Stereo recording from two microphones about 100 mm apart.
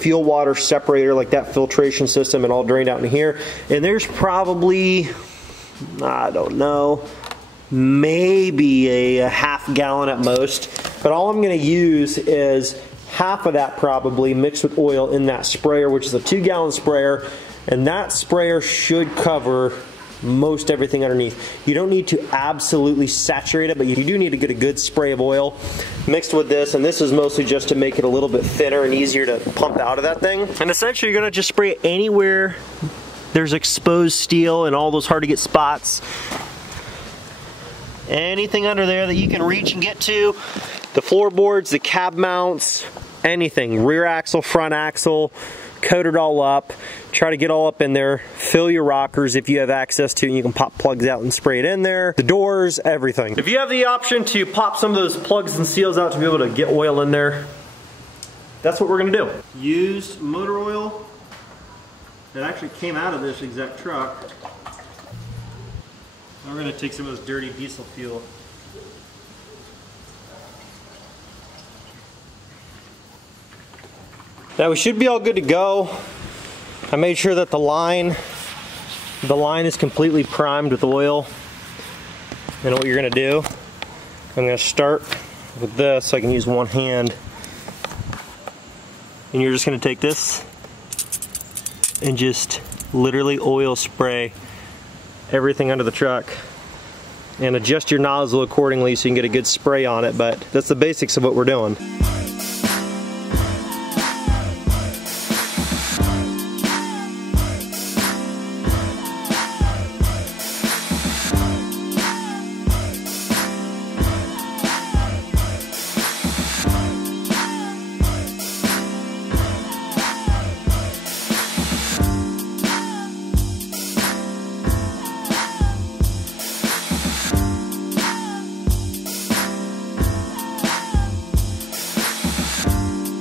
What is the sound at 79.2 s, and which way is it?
Speech, 20° left (ahead or behind).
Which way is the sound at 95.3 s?
10° right (ahead or behind).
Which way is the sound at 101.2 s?
20° right (ahead or behind).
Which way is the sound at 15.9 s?
20° left (ahead or behind).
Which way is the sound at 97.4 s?
20° right (ahead or behind).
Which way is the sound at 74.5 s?
5° right (ahead or behind).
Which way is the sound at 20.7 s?
50° left (ahead or behind).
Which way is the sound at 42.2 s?
10° left (ahead or behind).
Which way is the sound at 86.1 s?
30° right (ahead or behind).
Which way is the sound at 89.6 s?
10° left (ahead or behind).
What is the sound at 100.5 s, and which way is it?
Speech, 10° right (ahead or behind).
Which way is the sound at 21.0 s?
35° left (ahead or behind).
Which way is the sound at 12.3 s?
25° left (ahead or behind).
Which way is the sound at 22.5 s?
25° left (ahead or behind).